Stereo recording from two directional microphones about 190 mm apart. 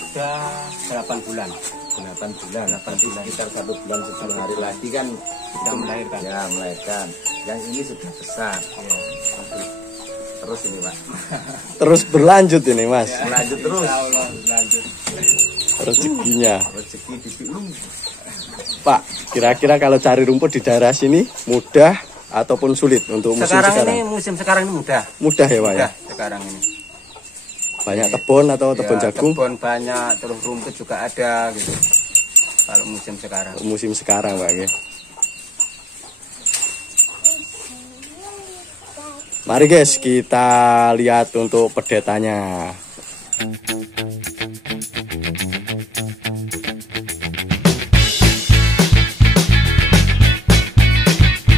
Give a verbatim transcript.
Sudah delapan bulan. delapan bulan. delapan bulan. Sekitar satu bulan sepuluh hari lagi kan kita melahirkan. Ya, melahirkan. Yang ini sudah besar. Ya. Terus ini, Pak. Terus berlanjut ini, Mas. Ya, berlanjut terus. Insya Allah berlanjut. Rezekinya. Rezeki di sini. Pak, kira-kira kalau cari rumput di daerah sini mudah ataupun sulit untuk musim sekarang? Sekarang ini musim sekarang ini mudah. Mudah ya, Pak ya? Sekarang ini. Banyak kebun atau kebun ya, jagung? Kebun banyak, terus rumput juga ada gitu. Kalau musim sekarang. Musim sekarang, Pak ya. Mari guys, kita lihat untuk pedetanya.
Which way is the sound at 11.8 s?
Centre (ahead or behind).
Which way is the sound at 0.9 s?
25° right (ahead or behind).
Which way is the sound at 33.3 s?
Centre (ahead or behind).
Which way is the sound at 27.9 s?
Centre (ahead or behind).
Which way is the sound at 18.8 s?
5° right (ahead or behind).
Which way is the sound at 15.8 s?
Centre (ahead or behind).